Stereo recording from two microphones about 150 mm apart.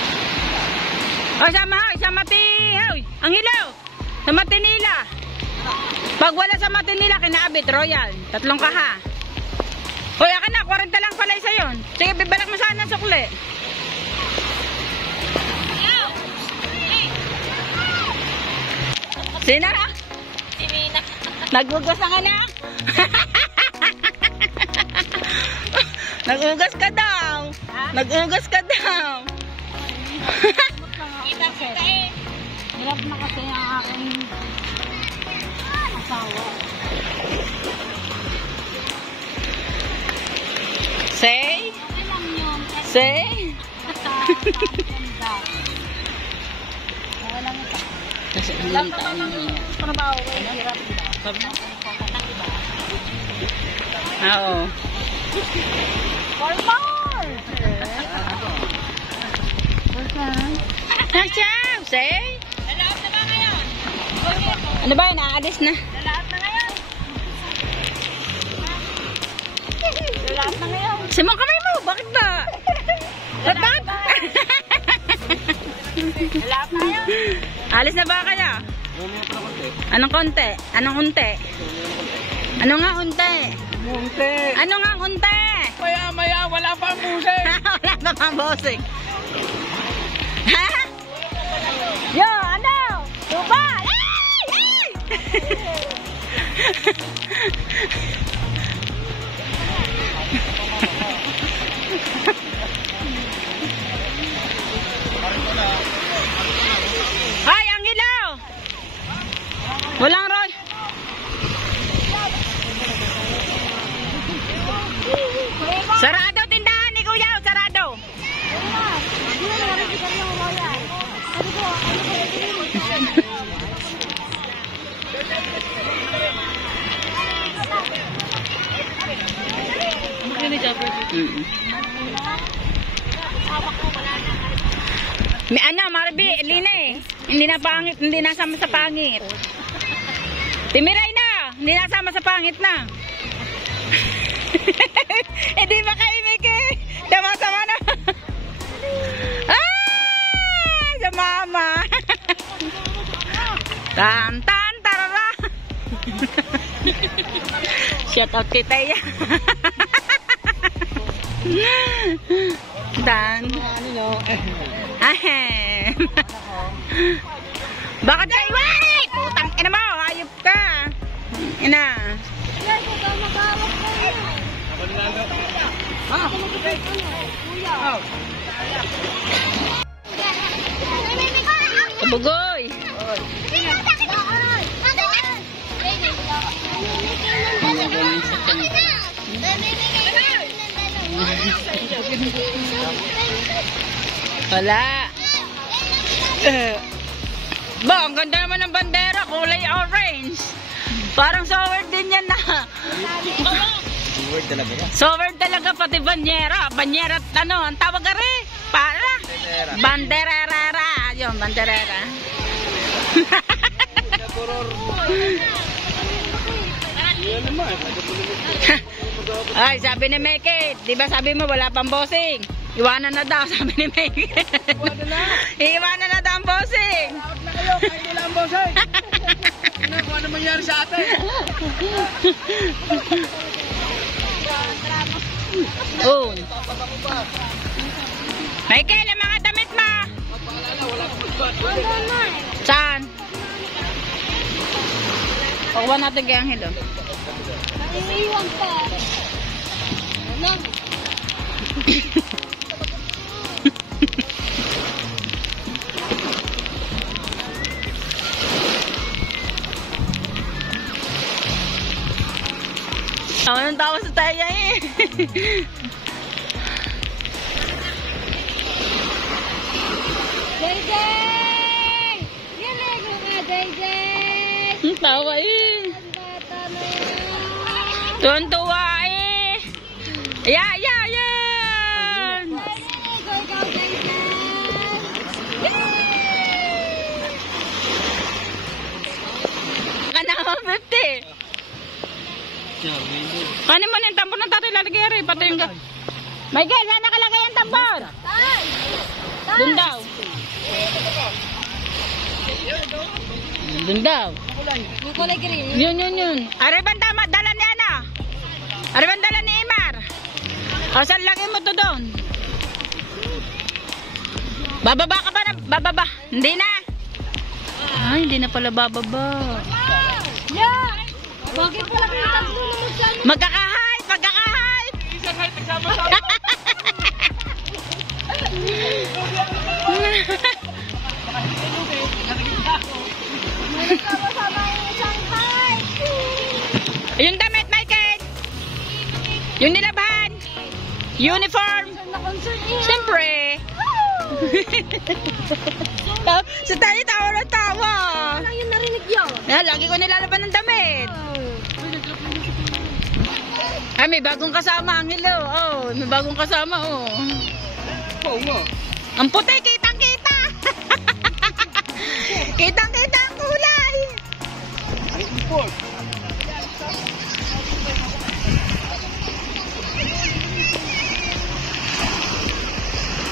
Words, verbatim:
O, sama ha, sa mati, ang hilaw. Sa Matinila. Pag wala sa Matinila, kinaabit, Royal. Tatlong kaha. Hoy, akin na, forty lang pala isa yun. Sige, bibalak mo saan ng sukli. Sino? Si Mina. Nagugas na ka na? Nagugas ka daw. Ha? Nagugas ka daw. Kita kita eh. Hirap na kasi ang aking asawa. Say? Say? Kasi lang tayo niya. Trabaho ko, hirap ba? Sabi mo? Oo. For more! Nasaan? Say? Lalaot na ba ngayon? Ano ba? Naaalis na. Lalaot na ngayon. Lalaot na ngayon. Simang kamay mo. Bakit ba? Bakit ba? Lalaot na ngayon. Alis na ba kaya? Anong konti? Anong unti? Ano nga unti? Unti. Ano nga unti? Maya maya, wala pa ang musik. Wala pa ang musik. Ha? Yo, ano? Tuba! Ay! Ay! Ay, ang ilaw! Walang Roy. Sarado tindahan ni Kuya, sarado. May ano, Marbi, Lina eh. Hindi na pangit, hindi nasama sa pangit. Timiray na, hindi nasama sa pangit na. Hindi ba kaimik eh? Sama-sama na. Ah! Sa mama. Tan tan tarara. Shout out kay Taya. Dan. Ahem. Bakit kayo? Wait! Putang ina mo, hayop ka. Ina. Ha? Bugoy. Wala. Ba, ang ganda naman ng bandera, kulay orange. Parang soward din yan na. Soward talaga yan. Soward talaga pati banyera. Banyera at ano, ang tawag ka rin. Para. Banderera. Yun, banderera. Ay, sabi ni Meke, di ba sabi mo wala pang bossing? Iwanan na daw, sabi ni Meke. Iwanan na. Iwanan na daw ang bossing. Iwanan na kayo, kahit wala ang bossing. Ano, ano mangyari sa atin? Oh. Michael, ang mga damit mo. Saan? Pakuha natin kay Angelo. Iiwan pa. Ano? Ako nang tawa sa tayo eh. J J! Galing mo nga, J J! Ang tawa eh. Tuwan-tuwa eh. Ya, ya, yan! Kanaka fifty. Kanin mo na yung tambor ng tatay lalagay rin. Pati yung... Michael, saan nakalagay yung tambor? Doon daw. Doon daw. Yung kulay green. Yun, yun, yun. Ariban tama, dala ni Ana. Ariban dala ni Imar. O, saan lagay mo to doon? Bababa ka ba na? Bababa. Hindi na. Ay, hindi na pala bababa. Yeah! Bakit pala kami tatlo naman dyan? Magkaka-hype! Magkaka-hype! Isang hype, nagsama-sama! Yung damit, Michael! Yung nilabahan! Uniform! Siyempre! Sa tayo tawa na tawa! Lang yung narinig yun! Lagi ko nilalaban ng damit! Ay, may bagong kasama, Angelo. Oh, may bagong kasama, oh. Oo nga. Ang puti, kitang-kita. Kitang-kita ang kulay. Ay, import.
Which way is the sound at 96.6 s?
10° left (ahead or behind).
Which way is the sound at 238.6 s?
10° left (ahead or behind).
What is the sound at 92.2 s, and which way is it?
Music, 20° left (ahead or behind).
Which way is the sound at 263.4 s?
10° left (ahead or behind).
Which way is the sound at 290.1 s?
5° left (ahead or behind).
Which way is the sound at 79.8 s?
15° left (ahead or behind).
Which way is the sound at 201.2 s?
10° left (ahead or behind).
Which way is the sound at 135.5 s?
10° left (ahead or behind).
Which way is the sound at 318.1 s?
10° left (ahead or behind).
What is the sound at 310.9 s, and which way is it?
Speech, 15° left (ahead or behind).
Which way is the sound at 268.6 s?
35° right (ahead or behind).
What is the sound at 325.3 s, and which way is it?
Music, centre (ahead or behind).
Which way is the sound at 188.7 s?
50° left (ahead or behind).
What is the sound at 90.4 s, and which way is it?
Music, centre (ahead or behind).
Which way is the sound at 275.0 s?
30° left (ahead or behind).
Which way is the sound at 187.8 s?
40° left (ahead or behind).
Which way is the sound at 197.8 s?
5° left (ahead or behind).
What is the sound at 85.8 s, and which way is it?
Music, 5° right (ahead or behind).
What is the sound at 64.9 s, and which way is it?
Speech, 25° left (ahead or behind).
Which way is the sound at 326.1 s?
5° left (ahead or behind).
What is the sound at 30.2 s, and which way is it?
Speech, 5° left (ahead or behind).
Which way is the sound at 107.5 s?
10° left (ahead or behind).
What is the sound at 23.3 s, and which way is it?
Music, 10° left (ahead or behind).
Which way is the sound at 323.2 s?
10° left (ahead or behind).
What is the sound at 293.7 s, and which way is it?
A woman's voice, 15° left (ahead or behind).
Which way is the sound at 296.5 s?
25° left (ahead or behind).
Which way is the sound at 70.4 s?
25° right (ahead or behind).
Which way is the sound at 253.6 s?
25° left (ahead or behind).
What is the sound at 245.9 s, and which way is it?
Speech, 25° left (ahead or behind).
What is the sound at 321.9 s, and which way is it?
Speech, 55° right (ahead or behind).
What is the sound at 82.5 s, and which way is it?
Speech, 20° left (ahead or behind).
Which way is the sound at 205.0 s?
Centre (ahead or behind).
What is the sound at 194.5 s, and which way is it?
Speech, centre (ahead or behind).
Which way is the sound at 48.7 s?
Centre (ahead or behind).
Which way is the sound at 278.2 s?
5° left (ahead or behind).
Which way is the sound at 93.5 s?
10° left (ahead or behind).